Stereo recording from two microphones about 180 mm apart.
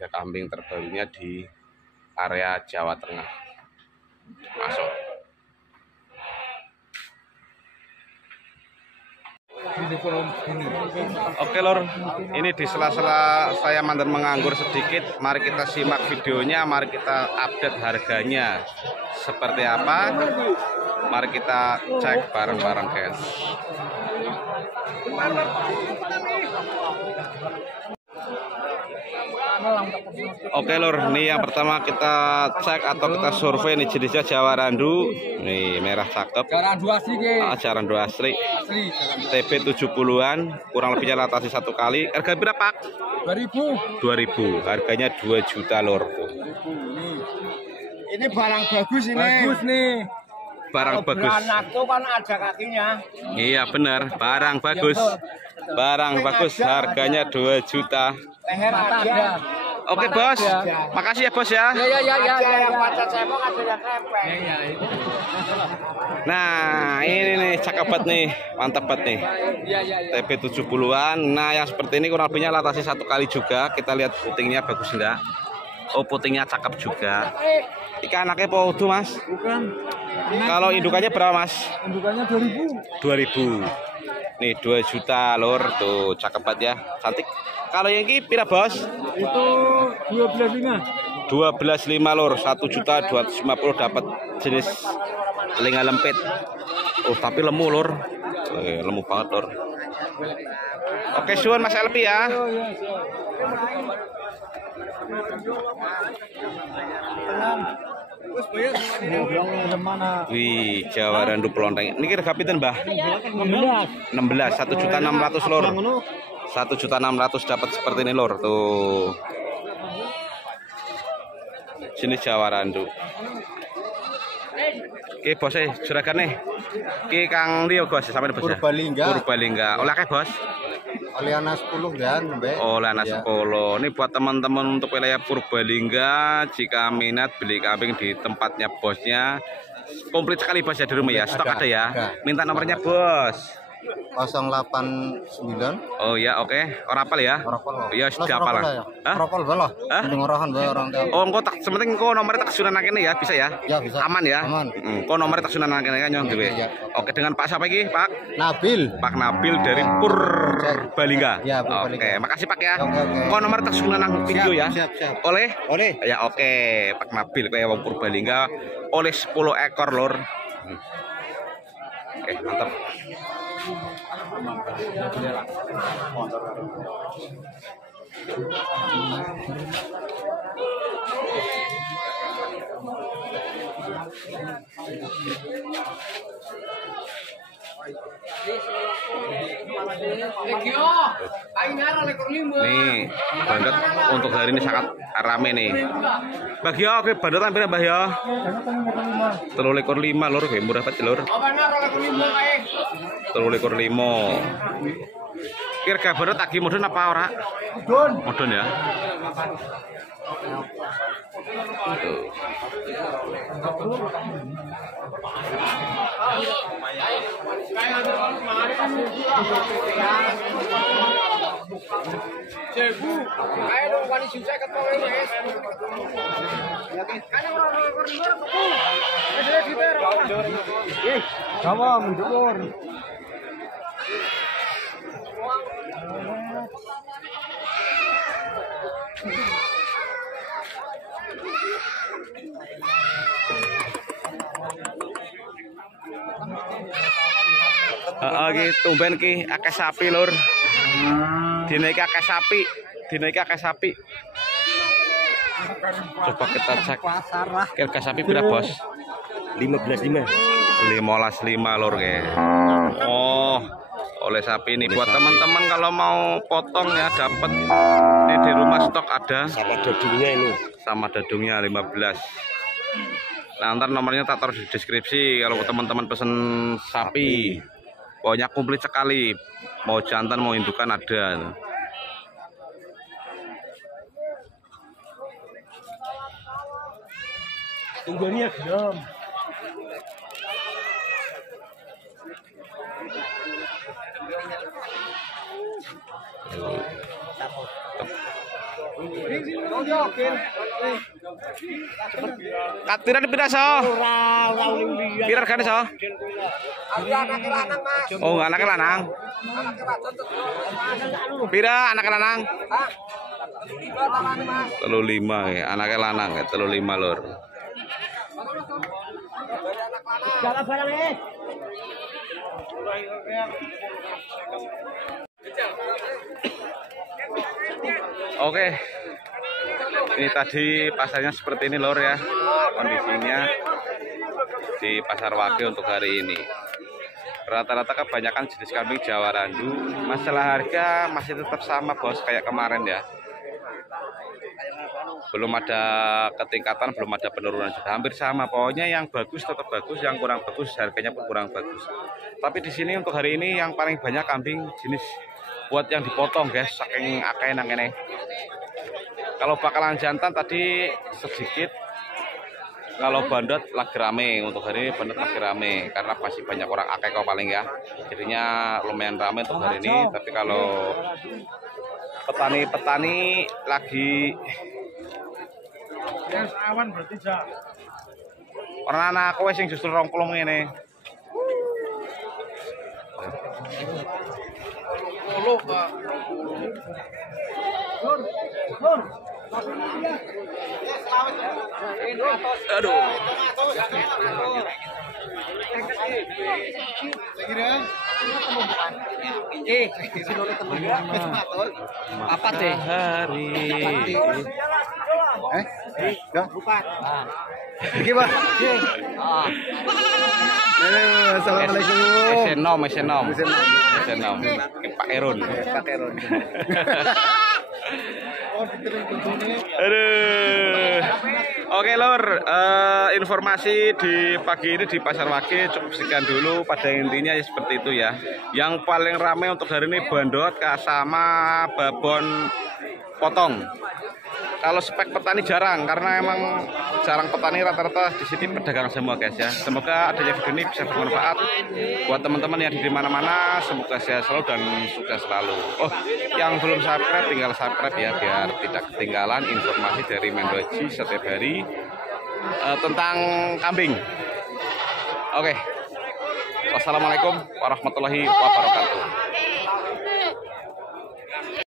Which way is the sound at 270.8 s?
20° left (ahead or behind).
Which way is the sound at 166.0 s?
10° left (ahead or behind).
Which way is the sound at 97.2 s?
15° left (ahead or behind).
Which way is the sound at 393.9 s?
90° left.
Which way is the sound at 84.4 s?
10° left (ahead or behind).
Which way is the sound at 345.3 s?
5° left (ahead or behind).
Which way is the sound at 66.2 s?
5° left (ahead or behind).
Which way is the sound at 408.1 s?
15° left (ahead or behind).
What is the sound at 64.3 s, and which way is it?
Speech, 55° right (ahead or behind).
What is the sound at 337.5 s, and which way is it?
A man's voice, centre (ahead or behind).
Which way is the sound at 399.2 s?
75° left (ahead or behind).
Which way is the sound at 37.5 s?
5° left (ahead or behind).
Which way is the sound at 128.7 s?
30° left (ahead or behind).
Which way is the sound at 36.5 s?
35° left (ahead or behind).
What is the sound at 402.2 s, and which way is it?
Speech, 65° left (ahead or behind).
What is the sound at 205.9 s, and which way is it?
A man's voice, 10° left (ahead or behind).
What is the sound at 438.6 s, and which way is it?
Speech, 5° left (ahead or behind).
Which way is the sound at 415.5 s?
10° left (ahead or behind).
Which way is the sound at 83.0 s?
10° left (ahead or behind).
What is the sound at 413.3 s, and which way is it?
Speech, 25° left (ahead or behind).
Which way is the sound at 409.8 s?
20° left (ahead or behind).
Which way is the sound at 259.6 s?
80° left.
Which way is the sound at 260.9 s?
20° left (ahead or behind).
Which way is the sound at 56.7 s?
5° left (ahead or behind).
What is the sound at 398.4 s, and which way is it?
Speech, 50° left (ahead or behind).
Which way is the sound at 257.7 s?
30° left (ahead or behind).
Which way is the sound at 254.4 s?
55° left (ahead or behind).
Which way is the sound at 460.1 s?
65° left (ahead or behind).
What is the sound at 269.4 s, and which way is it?
Speech, 55° left (ahead or behind).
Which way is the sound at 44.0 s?
5° left (ahead or behind).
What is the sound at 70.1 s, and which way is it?
Speech, 5° left (ahead or behind).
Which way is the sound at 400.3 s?
50° left (ahead or behind).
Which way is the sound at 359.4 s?
5° left (ahead or behind).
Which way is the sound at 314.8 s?
Centre (ahead or behind).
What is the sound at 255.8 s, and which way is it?
Speech, 50° left (ahead or behind).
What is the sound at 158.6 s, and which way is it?
A man's voice, 30° left (ahead or behind).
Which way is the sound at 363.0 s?
5° left (ahead or behind).